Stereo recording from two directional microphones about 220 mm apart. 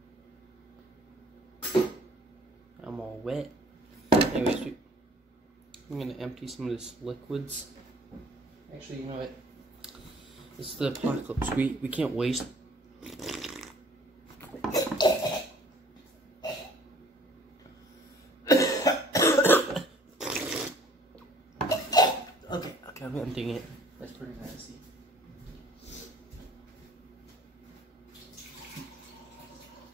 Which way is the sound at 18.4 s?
15° left (ahead or behind).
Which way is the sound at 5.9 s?
Centre (ahead or behind).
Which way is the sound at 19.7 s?
5° right (ahead or behind).